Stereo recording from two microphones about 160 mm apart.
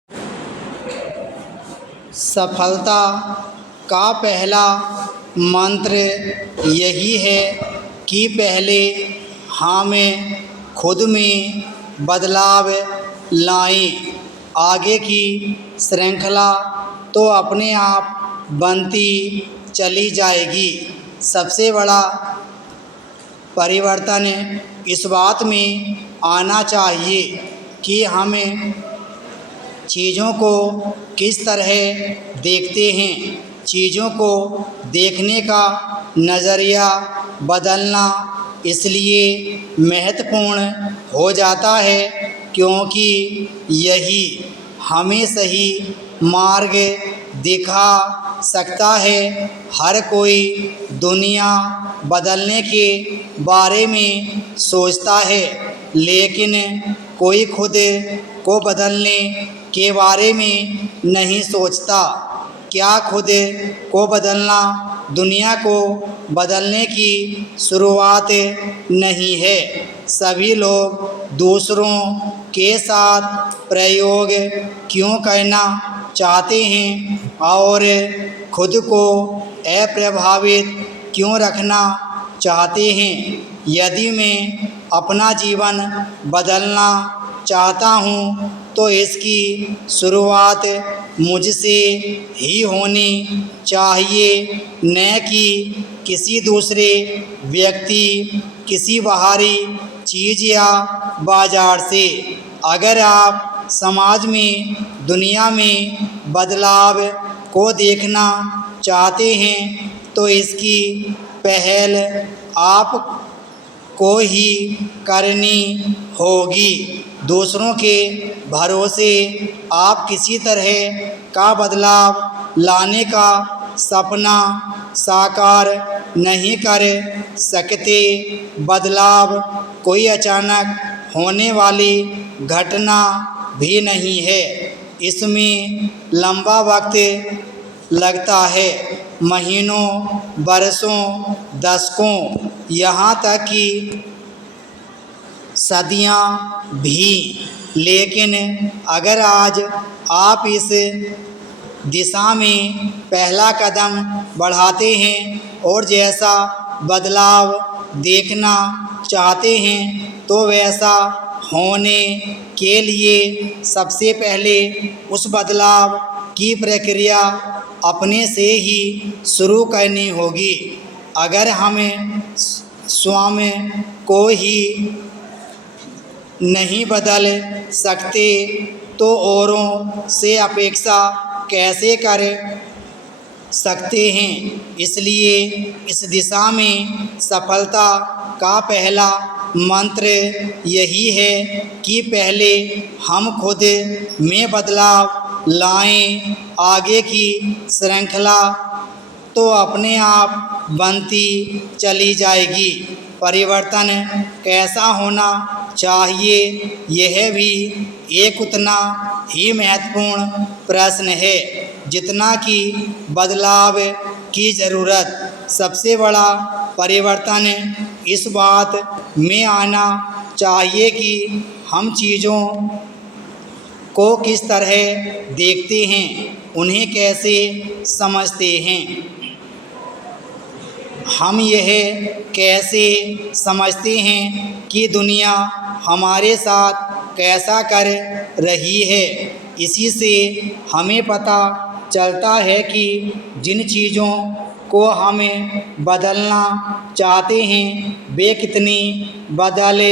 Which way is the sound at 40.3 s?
20° right (ahead or behind).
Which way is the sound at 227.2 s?
35° right (ahead or behind).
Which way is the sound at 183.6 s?
30° right (ahead or behind).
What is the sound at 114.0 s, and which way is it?
A man's voice, 25° right (ahead or behind).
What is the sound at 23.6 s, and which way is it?
A man's voice, 30° right (ahead or behind).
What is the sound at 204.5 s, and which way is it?
A man's voice, 30° right (ahead or behind).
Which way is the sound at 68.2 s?
25° right (ahead or behind).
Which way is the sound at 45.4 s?
25° right (ahead or behind).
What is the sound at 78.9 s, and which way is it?
A man's voice, 20° right (ahead or behind).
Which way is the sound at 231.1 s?
30° right (ahead or behind).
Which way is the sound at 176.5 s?
35° right (ahead or behind).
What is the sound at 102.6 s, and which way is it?
A man's voice, 25° right (ahead or behind).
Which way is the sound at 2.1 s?
30° right (ahead or behind).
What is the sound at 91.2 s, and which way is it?
A man's voice, 25° right (ahead or behind).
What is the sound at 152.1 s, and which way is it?
A man's voice, 25° right (ahead or behind).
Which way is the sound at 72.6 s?
25° right (ahead or behind).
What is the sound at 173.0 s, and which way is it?
A man's voice, 25° right (ahead or behind).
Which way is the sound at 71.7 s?
40° right (ahead or behind).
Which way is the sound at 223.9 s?
30° right (ahead or behind).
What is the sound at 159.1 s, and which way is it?
A man's voice, 30° right (ahead or behind).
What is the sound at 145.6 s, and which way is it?
A man's voice, 25° right (ahead or behind).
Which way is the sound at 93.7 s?
25° right (ahead or behind).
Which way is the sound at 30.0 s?
30° right (ahead or behind).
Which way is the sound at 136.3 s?
25° right (ahead or behind).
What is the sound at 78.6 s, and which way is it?
Speech, 45° right (ahead or behind).